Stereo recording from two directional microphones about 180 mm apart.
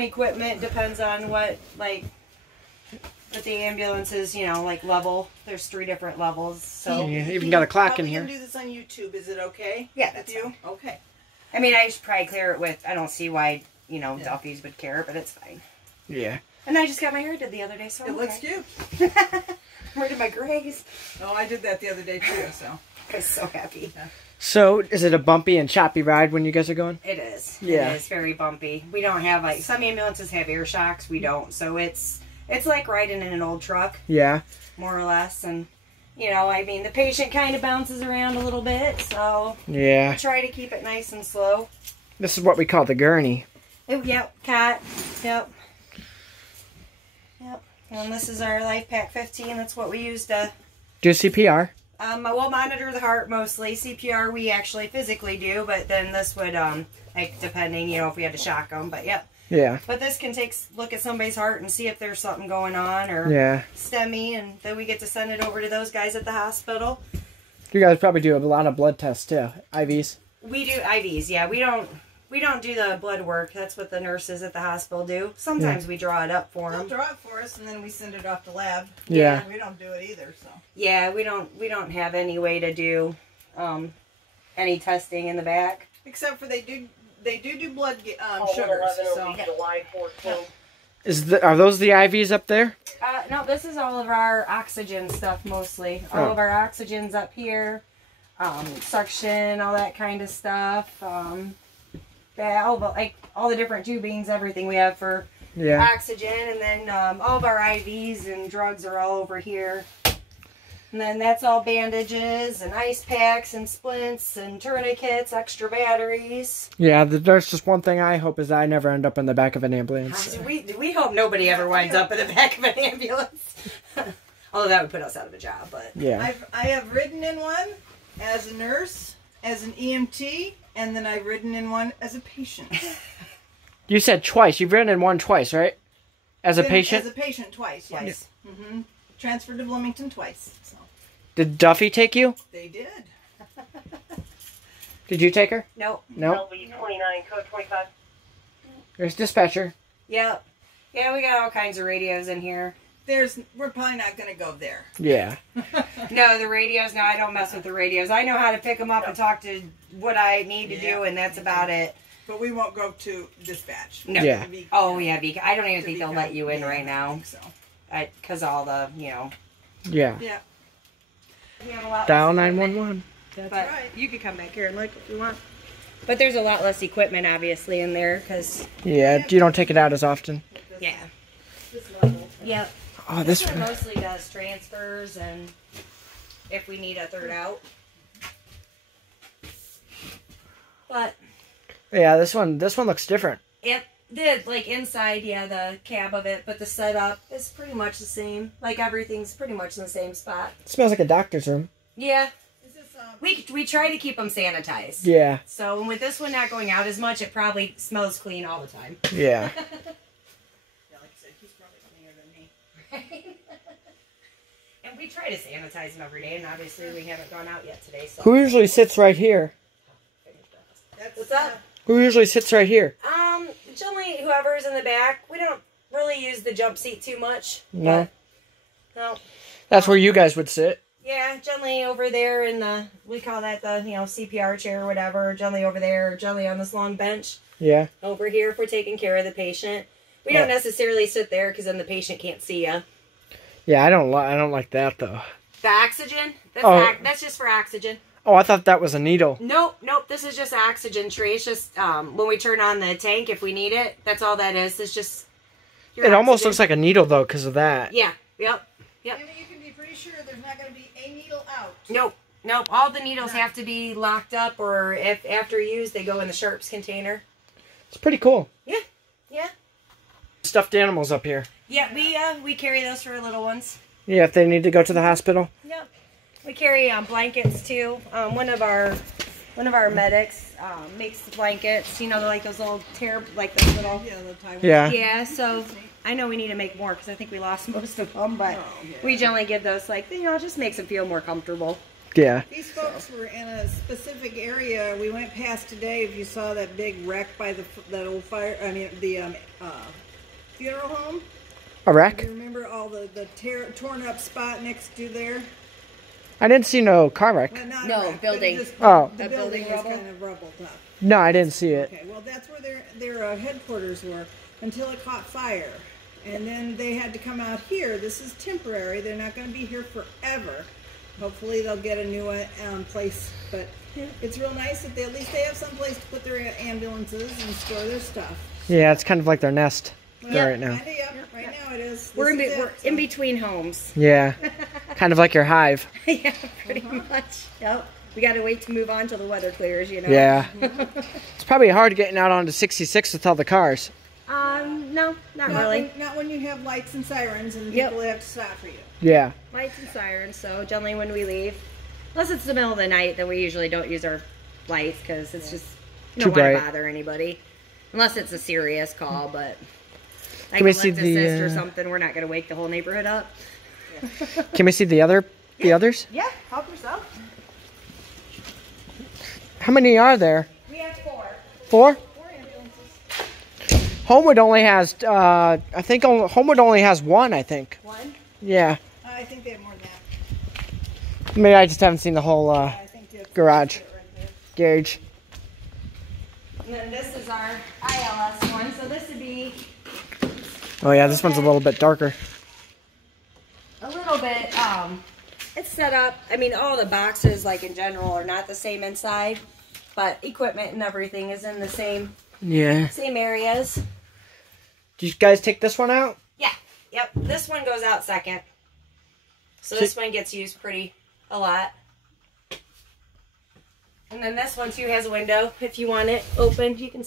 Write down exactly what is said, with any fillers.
Equipment depends on what, like, but the ambulance is, you know, like level. There's three different levels. So yeah, you even got a clock in here. You can do this on YouTube. Is it okay? Yeah, that's you. Fine. Okay. I mean, I should probably clear it with. I don't see why, you know, yeah. Duffy's would care, but it's fine. Yeah. And I just got my hair did the other day, so it I'm looks okay. cute. Where did my grays? Oh, I did that the other day too. So I was so happy. Yeah. So, is it a bumpy and choppy ride when you guys are going? It is. Yeah. It is very bumpy. We don't have, like, some ambulances have air shocks. We don't. So, it's it's like riding in an old truck. Yeah. More or less. And, you know, I mean, the patient kind of bounces around a little bit. So, yeah. We try to keep it nice and slow. This is what we call the gurney. Oh, yep. Cot. Yep. Yep. And this is our LifePak fifteen. That's what we use to do C P R. Um, we'll monitor the heart mostly. C P R we actually physically do, but then this would, um, like, depending, you know, if we had to shock them, but yep. Yeah. But this can take look at somebody's heart and see if there's something going on or yeah. STEMI, and then we get to send it over to those guys at the hospital. You guys probably do a lot of blood tests too, I Vs. We do I Vs, yeah. We don't we don't do the blood work. That's what the nurses at the hospital do. Sometimes yeah. we draw it up for them. They'll draw it for us, and then we send it off to lab. Yeah. We don't do it either, so. Yeah, we don't we don't have any way to do um, any testing in the back. Except for they do they do do blood um, sugars. So. July fourteenth. Is the, are those the I Vs up there? Uh, no, this is all of our oxygen stuff mostly. All oh. of our oxygen's up here, um, suction, all that kind of stuff. Um, yeah, all the, like all the different tubings, everything we have for yeah. oxygen, and then um, all of our I Vs and drugs are all over here. And then that's all bandages and ice packs and splints and tourniquets, extra batteries. Yeah, there's just one thing I hope is I never end up in the back of an ambulance. We, we hope nobody ever winds up in the back of an ambulance. Although that would put us out of a job. But yeah, I've, I have ridden in one as a nurse, as an E M T, and then I've ridden in one as a patient. You said twice. You've ridden in one twice, right? As a patient? As a patient twice, yes. Yeah. Mm-hmm. Transferred to Bloomington twice. So. Did Duffy take you? They did. Did you take her? No. No? L B twenty-nine, code twenty-five. There's dispatcher. Yep. Yeah, we got all kinds of radios in here. There's, we're probably not going to go there. Yeah. No, the radios, no, I don't mess with the radios. I know how to pick them up and talk to what I need to yeah. do, and that's about it. But we won't go to dispatch. No. Yeah. Be, oh, yeah. Be, I don't even think they'll let you in yeah, right now. I think so. Because all the, you know. Yeah. Yeah. We have a lot Dial nine one one. That's but right. You can come back here and look if you want. But there's a lot less equipment, obviously, in there. Cause yeah, you don't take it out as often. Yeah. This level. Yep. Oh, this, this one mostly does transfers and if we need a third out. But. Yeah, this one, this one looks different. Yep. The, like, inside, yeah, the cab of it, but the setup is pretty much the same. Like, everything's pretty much in the same spot. It smells like a doctor's room. Yeah. Is this, um... We, we try to keep them sanitized. Yeah. So, with this one not going out as much, it probably smells clean all the time. Yeah. Yeah, like I said, he's probably cleaner than me. Right? And we try to sanitize them every day, and obviously we haven't gone out yet today. So. Who usually sits right here? That's, What's up? Who usually sits right here? Um, generally whoever's in the back. We don't really use the jump seat too much. No. No. That's where you guys would sit. Yeah, generally over there in the, we call that the, you know, C P R chair or whatever. Generally over there, generally on this long bench. Yeah. Over here if we're taking care of the patient. We don't oh. necessarily sit there because then the patient can't see you. Yeah, I don't, li I don't like that though. The oxygen? That's, oh. that's just for oxygen. Oh, I thought that was a needle. Nope, nope. This is just oxygen tree. It's just um, when we turn on the tank, if we need it, that's all that is. It's just your It oxygen. Almost looks like a needle, though, because of that. Yeah, yep, yep. And you can be pretty sure there's not going to be a needle out. Nope, nope. All the needles no. have to be locked up, or if after used, they go in the sharps container. It's pretty cool. Yeah, yeah. Stuffed animals up here. Yeah, we, uh, we carry those for little ones. Yeah, if they need to go to the hospital. Yep. We carry um, blankets too. Um, one of our one of our medics um, makes the blankets. You know, like those little tear, like those little. Yeah. The time yeah. Yeah. So I know we need to make more because I think we lost most of them, but oh, yeah. we generally give those, like, you know, it just makes them feel more comfortable. Yeah. These folks so. were in a specific area. We went past today. If you saw that big wreck by the that old fire, I mean the um, uh, funeral home. A wreck. You remember all the the tear, torn up spot next to there? I didn't see no car wreck. Well, no, wreck, building. Just, oh, the, the building, building is kind of rubbled up. No, I didn't see it. Okay, well, that's where their their uh, headquarters were until it caught fire, and then they had to come out here. This is temporary. They're not going to be here forever. Hopefully, they'll get a new um, place. But it's real nice that they at least they have some place to put their ambulances and store their stuff. Yeah, it's kind of like their nest. Well, yeah, right now. Kinda, yeah. Right now it is. This we're in, is we're it, so. in between homes. Yeah. Kind of like your hive. Yeah, pretty uh-huh. much. Yep. We got to wait to move on till the weather clears, you know. Yeah. It's probably hard getting out onto sixty-six with all the cars. Um, no, not, not really. When, not when you have lights and sirens and yep. people have to stop for you. Yeah. Lights and sirens, so generally when we leave, unless it's the middle of the night, then we usually don't use our lights because it's yeah. just, you don't want to bother anybody. Unless it's a serious call, mm. but... Like Can we see the uh, or something? We're not going to wake the whole neighborhood up. Yeah. Can we see the other the yeah. others? Yeah, help yourself. How many are there? We have four. Four? Four ambulances. Homewood only has, uh, I think only, Homewood only has one. I think. One? Yeah. Uh, I think they have more than that. Maybe I just haven't seen the whole uh, yeah, I think garage right gauge. And then this is our I L S one. So this would be. Oh yeah, this one's a little bit darker. A little bit, um, it's set up, I mean, all the boxes, like in general, are not the same inside, but equipment and everything is in the same, yeah, same areas. Do you guys take this one out? Yeah, yep, this one goes out second. So this one gets used pretty, a lot. And then this one too has a window. If you want it open, you can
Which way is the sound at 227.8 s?
40° right (ahead or behind).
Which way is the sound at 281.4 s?
60° left (ahead or behind).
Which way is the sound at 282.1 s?
45° left (ahead or behind).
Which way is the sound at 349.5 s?
40° left (ahead or behind).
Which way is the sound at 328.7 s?
15° right (ahead or behind).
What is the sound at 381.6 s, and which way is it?
Speech, 15° left (ahead or behind).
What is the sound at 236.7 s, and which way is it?
Speech, 50° right (ahead or behind).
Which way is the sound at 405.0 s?
5° right (ahead or behind).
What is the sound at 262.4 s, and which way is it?
Speech, 20° left (ahead or behind).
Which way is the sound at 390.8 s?
15° left (ahead or behind).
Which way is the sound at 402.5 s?
10° left (ahead or behind).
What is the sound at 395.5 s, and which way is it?
A woman's voice, 55° left (ahead or behind).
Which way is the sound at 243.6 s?
20° right (ahead or behind).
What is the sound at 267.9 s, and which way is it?
Speech, 25° right (ahead or behind).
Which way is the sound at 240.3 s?
35° right (ahead or behind).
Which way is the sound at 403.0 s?
30° left (ahead or behind).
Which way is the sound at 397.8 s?
40° left (ahead or behind).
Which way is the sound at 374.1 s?
10° left (ahead or behind).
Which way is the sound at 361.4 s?
40° left (ahead or behind).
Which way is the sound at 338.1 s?
50° left (ahead or behind).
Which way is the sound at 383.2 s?
5° right (ahead or behind).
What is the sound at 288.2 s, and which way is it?
A woman's voice, 35° left (ahead or behind).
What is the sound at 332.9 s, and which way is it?
A woman's voice, 40° left (ahead or behind).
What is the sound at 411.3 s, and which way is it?
Speech, 45° right (ahead or behind).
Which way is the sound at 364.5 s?
Centre (ahead or behind).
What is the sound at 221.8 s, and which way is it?
Speech, 15° right (ahead or behind).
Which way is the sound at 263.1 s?
Centre (ahead or behind).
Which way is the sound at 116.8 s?
30° right (ahead or behind).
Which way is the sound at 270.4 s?
10° right (ahead or behind).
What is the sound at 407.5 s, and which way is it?
Speech, 45° right (ahead or behind).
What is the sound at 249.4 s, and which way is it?
Speech, 35° left (ahead or behind).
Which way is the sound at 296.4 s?
10° right (ahead or behind).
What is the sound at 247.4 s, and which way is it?
Speech, 35° left (ahead or behind).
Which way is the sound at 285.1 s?
40° left (ahead or behind).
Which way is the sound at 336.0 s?
40° left (ahead or behind).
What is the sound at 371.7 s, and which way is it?
Speech, 15° left (ahead or behind).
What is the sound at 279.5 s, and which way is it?
Speech, 45° right (ahead or behind).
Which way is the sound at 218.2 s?
20° right (ahead or behind).